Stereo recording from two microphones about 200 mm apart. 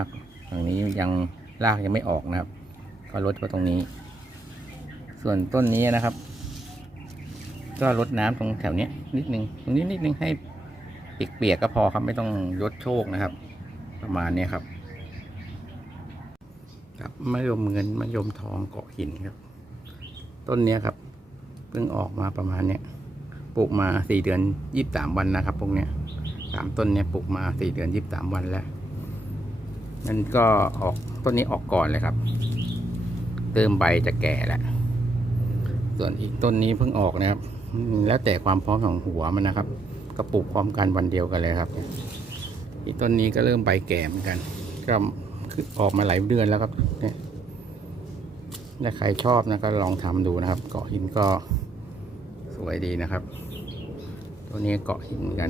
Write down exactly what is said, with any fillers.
ตรงนี้ยังรากยังไม่ออกนะครับก็รดไว้ตรงนี้ส่วนต้นนี้นะครับก็รดน้ำตรงแถวนี้นิดนึงตรงนี้นิดนึงให้เปียกๆก็พอครับไม่ต้องรดโชคนะครับประมาณนี้ครับครับมะยมเงินมะยมทองเกาะหินครับต้นนี้ครับเพิ่งออกมาประมาณนี้ปลูกมาสี่เดือนยี่สิบสามวันนะครับพวกนี้สามต้นเนี้ยปลูกมาสี่เดือนยี่สิบสามวันแล้วนั่นก็ออกต้นนี้ออกก่อนเลยครับเติมใบจะแก่แล้วส่วนอีกต้นนี้เพิ่งออกนะครับแล้วแต่ความพร้อมของหัวมันนะครับก็ปลูกพร้อมกันวันเดียวกันเลยครับอีกต้นนี้ก็เริ่มใบแก่เหมือนกันก็คือออกมาหลายเดือนแล้วครับเนี่ยถ้าใครชอบนะก็ลองทำดูนะครับเกาะหินก็สวยดีนะครับตัวนี้เกาะหินกัน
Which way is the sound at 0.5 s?
20° right (ahead or behind).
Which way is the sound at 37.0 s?
30° right (ahead or behind).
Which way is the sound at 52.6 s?
Centre (ahead or behind).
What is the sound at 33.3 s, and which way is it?
Speech, 5° left (ahead or behind).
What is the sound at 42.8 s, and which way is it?
Speech, 40° right (ahead or behind).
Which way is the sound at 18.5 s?
Centre (ahead or behind).